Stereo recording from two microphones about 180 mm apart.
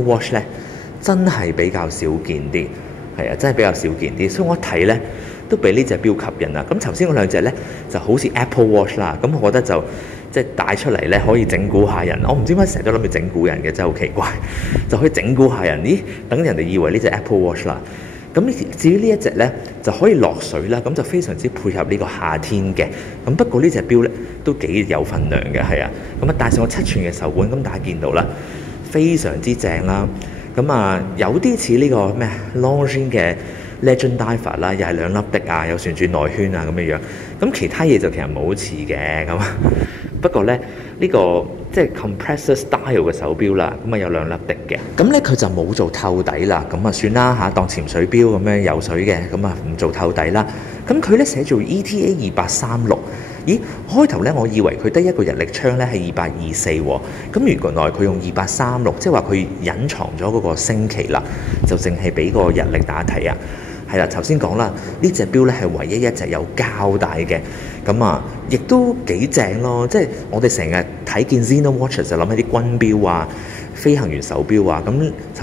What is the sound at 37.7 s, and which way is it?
Speech, 5° right (ahead or behind).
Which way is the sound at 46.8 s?
5° left (ahead or behind).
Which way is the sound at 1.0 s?
20° left (ahead or behind).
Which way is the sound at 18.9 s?
5° left (ahead or behind).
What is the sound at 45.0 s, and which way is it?
Speech, 30° left (ahead or behind).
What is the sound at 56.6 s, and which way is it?
Speech, centre (ahead or behind).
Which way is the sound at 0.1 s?
5° left (ahead or behind).